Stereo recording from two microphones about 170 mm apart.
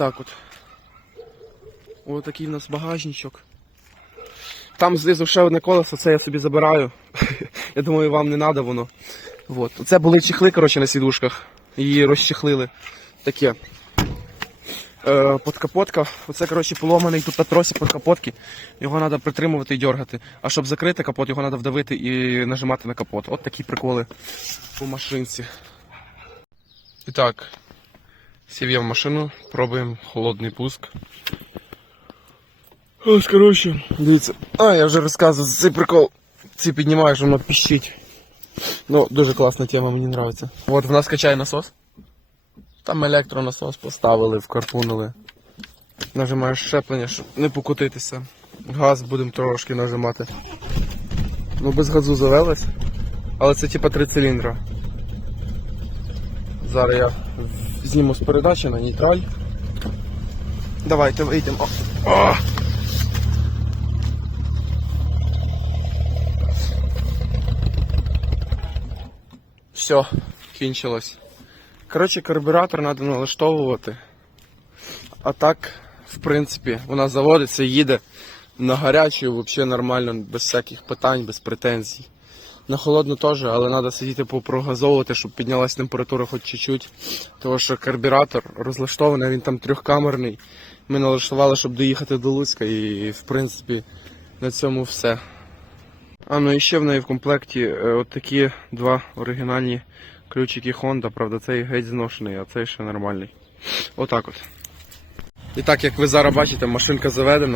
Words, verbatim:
Так от. Ось такий в нас багажничок. Там знизу ще одне колесо, це я собі забираю. Я думаю, вам не треба воно. Вот. Це були чехли, коротше, на сідушках. Її розчехлили. Таке. Е, подкапотка. Оце, коротше, поломаний тут тросик подкапотки. Його треба притримувати і дергати. А щоб закрити капот, його треба вдавити і нажимати на капот. От такі приколи у машинці. І так, сів я в машину, пробуємо холодний пуск. Ось, коротше, дивіться. А, я вже розказував за цей прикол. Ці піднімаєш, воно піщить. Ну, дуже класна тема, мені подобається. От в нас качає насос. Там електронасос поставили, вкарпунили. Нажимаєш щеплення, щоб не покотитися. Газ будемо трошки нажимати. Ну, без газу завелось. Але це типа три циліндра. Зараз я зніму з передачі на нейтраль. Давайте вийдемо. О! Все, кінчилось. Коротше, карбюратор треба налаштовувати. А так, в принципі, вона заводиться, їде на гарячу, взагалі нормально, без всяких питань, без претензій. На холодну теж, але треба сидіти попрогазовувати, щоб піднялась температура хоч чуть-чуть. Тому що карбюратор розлаштований, він там трьохкамерний. Ми налаштували, щоб доїхати до Луцька, і в принципі на цьому все. А, ну і ще в неї в комплекті от такі два оригінальні ключики Honda, правда цей геть зношений, а цей ще нормальний. Отак от. І так, як ви зараз бачите, машинка заведена.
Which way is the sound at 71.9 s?
15° right (ahead or behind).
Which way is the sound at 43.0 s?
25° right (ahead or behind).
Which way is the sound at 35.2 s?
15° right (ahead or behind).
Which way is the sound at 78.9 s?
20° right (ahead or behind).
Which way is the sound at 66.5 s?
15° right (ahead or behind).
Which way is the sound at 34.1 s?
35° right (ahead or behind).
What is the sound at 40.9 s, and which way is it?
Speech, centre (ahead or behind).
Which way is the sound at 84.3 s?
5° right (ahead or behind).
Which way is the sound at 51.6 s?
20° right (ahead or behind).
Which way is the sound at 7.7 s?
10° left (ahead or behind).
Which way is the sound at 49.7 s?
15° right (ahead or behind).